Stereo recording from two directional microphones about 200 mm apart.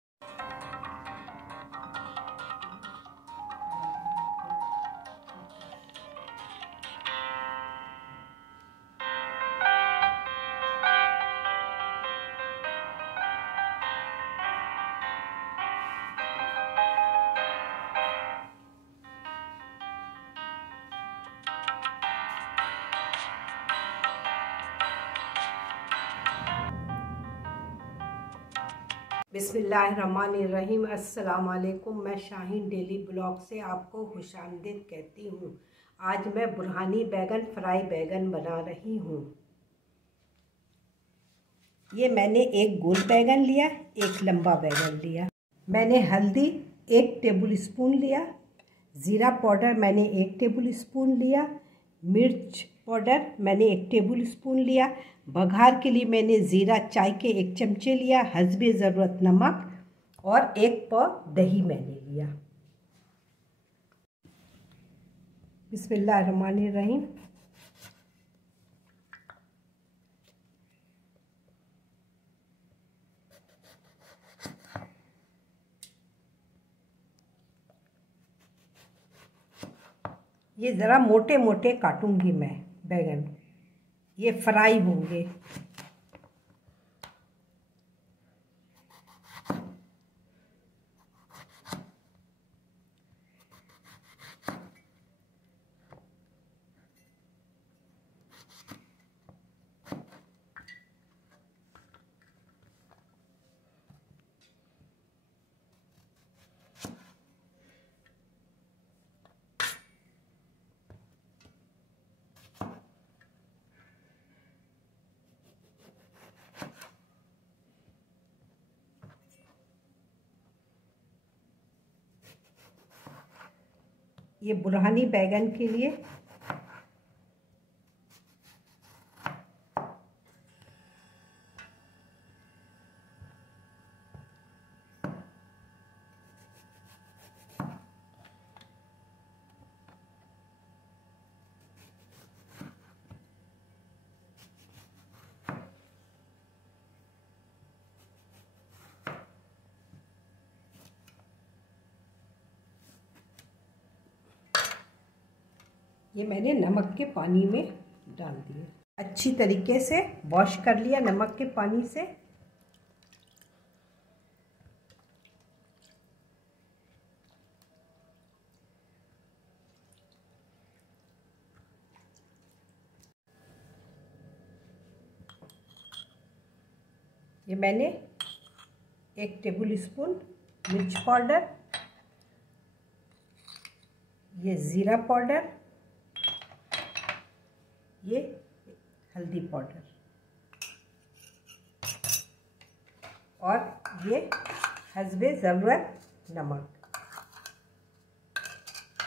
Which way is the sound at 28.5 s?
55° right (ahead or behind).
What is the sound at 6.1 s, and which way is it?
Music, 40° right (ahead or behind).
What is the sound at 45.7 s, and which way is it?
A woman's voice, 15° right (ahead or behind).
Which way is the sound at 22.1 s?
55° right (ahead or behind).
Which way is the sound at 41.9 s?
35° right (ahead or behind).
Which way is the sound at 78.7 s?
Centre (ahead or behind).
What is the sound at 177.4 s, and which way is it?
A woman's voice, 5° right (ahead or behind).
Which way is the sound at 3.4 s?
15° right (ahead or behind).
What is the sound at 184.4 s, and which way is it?
A woman's voice, 10° right (ahead or behind).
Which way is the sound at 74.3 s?
5° right (ahead or behind).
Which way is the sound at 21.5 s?
55° right (ahead or behind).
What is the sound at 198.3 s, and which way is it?
Cutlery, 30° right (ahead or behind).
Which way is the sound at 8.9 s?
60° right (ahead or behind).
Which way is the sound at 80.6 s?
10° right (ahead or behind).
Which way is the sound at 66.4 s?
10° right (ahead or behind).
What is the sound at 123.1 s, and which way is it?
Rub, 10° right (ahead or behind).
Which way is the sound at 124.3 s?
10° right (ahead or behind).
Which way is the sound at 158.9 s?
15° left (ahead or behind).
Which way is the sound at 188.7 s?
10° right (ahead or behind).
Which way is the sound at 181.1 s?
10° right (ahead or behind).